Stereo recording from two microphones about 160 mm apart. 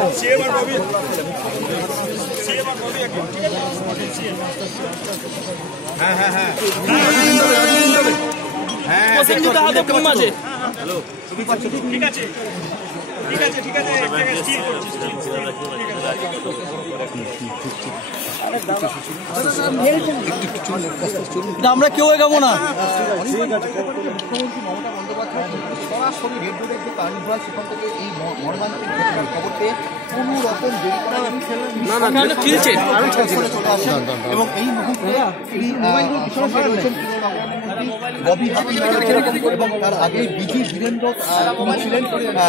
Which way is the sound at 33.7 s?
35° left (ahead or behind).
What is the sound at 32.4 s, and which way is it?
Speech, centre (ahead or behind).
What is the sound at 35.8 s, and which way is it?
A man's voice, 35° left (ahead or behind).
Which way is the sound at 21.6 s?
35° left (ahead or behind).